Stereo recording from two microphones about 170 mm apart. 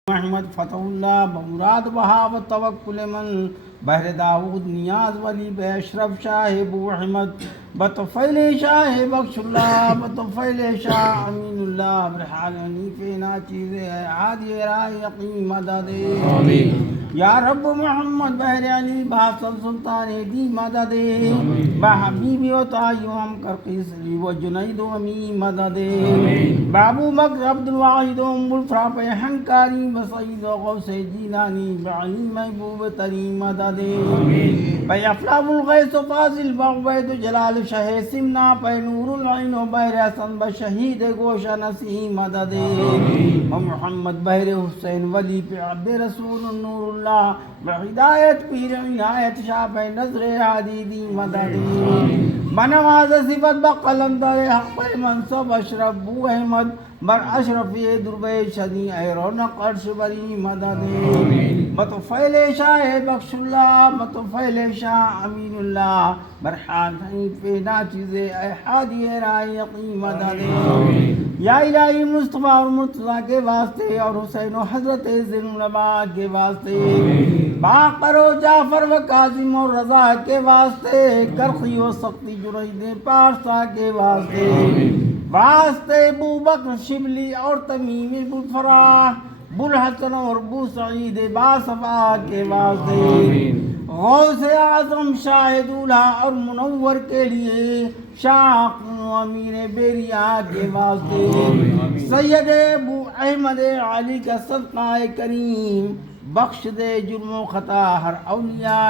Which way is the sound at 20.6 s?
30° right (ahead or behind).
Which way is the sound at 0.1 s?
45° right (ahead or behind).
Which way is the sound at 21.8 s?
30° right (ahead or behind).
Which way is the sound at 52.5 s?
25° right (ahead or behind).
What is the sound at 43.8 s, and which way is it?
A man's voice, 25° right (ahead or behind).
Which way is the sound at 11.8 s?
35° right (ahead or behind).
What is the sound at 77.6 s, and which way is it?
A man's voice, 35° right (ahead or behind).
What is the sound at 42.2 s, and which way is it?
Mantra, 35° right (ahead or behind).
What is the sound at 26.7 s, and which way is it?
Speech, 30° right (ahead or behind).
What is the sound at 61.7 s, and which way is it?
A man's voice, 35° right (ahead or behind).